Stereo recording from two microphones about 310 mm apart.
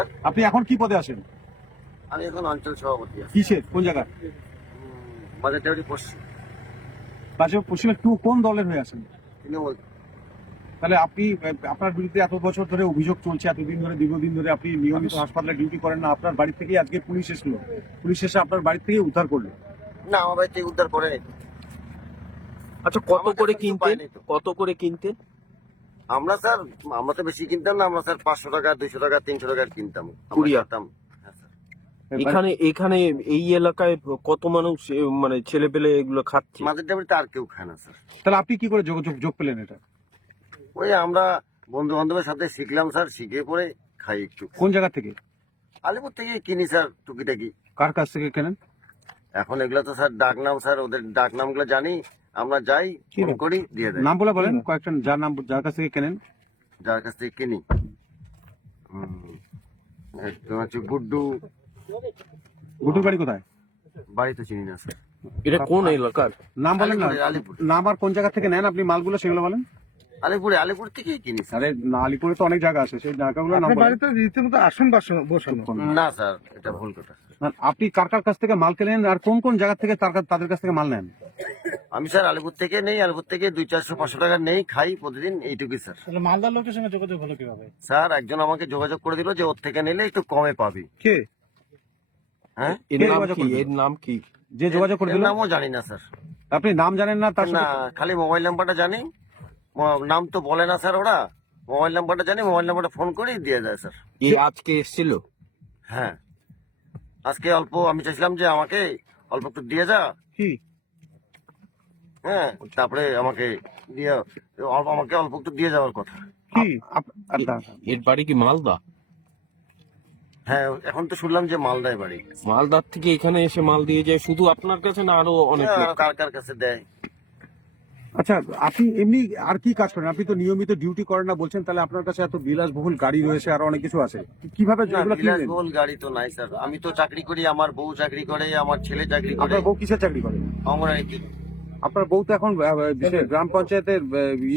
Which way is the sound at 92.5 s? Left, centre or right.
Centre.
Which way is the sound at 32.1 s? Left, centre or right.
Centre.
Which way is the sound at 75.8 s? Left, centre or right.
Centre.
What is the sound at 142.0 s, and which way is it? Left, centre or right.
Speech, centre.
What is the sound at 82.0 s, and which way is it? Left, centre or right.
Speech, centre.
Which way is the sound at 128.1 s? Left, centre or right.
Centre.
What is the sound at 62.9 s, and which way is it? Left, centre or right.
Speech, centre.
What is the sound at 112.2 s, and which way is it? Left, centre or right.
Speech, centre.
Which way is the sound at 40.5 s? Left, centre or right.
Centre.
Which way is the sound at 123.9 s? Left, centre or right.
Centre.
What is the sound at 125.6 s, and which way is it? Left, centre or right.
Speech, centre.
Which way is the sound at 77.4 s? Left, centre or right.
Centre.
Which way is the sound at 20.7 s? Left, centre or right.
Centre.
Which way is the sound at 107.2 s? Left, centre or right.
Centre.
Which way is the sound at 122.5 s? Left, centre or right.
Centre.